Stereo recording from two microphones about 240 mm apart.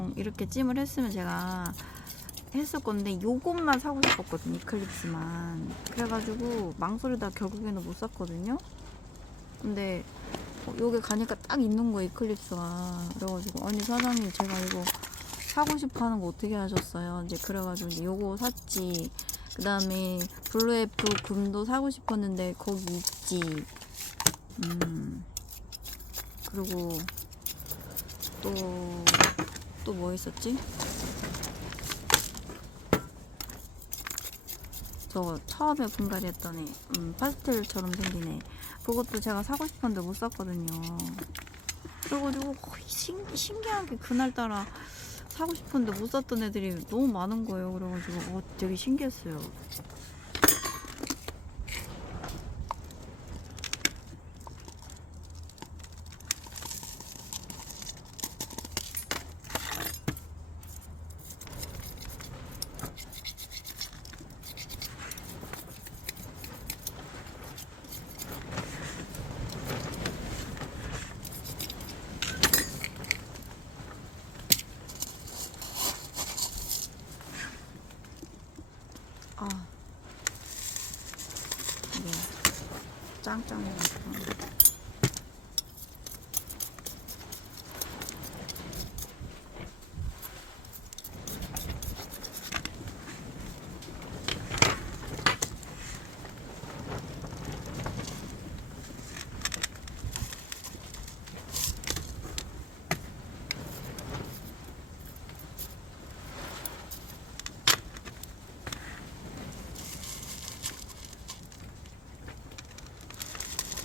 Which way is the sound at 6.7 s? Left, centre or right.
Centre.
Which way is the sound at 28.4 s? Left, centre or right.
Centre.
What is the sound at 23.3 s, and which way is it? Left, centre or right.
Speech, centre.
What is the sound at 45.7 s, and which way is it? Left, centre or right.
Speech, centre.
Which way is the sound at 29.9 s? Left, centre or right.
Centre.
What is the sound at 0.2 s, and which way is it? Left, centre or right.
Speech, centre.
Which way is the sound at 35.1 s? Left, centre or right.
Centre.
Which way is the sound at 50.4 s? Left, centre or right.
Centre.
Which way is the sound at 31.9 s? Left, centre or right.
Centre.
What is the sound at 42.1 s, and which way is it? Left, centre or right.
Speech, centre.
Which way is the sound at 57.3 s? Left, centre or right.
Centre.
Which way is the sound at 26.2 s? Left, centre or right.
Centre.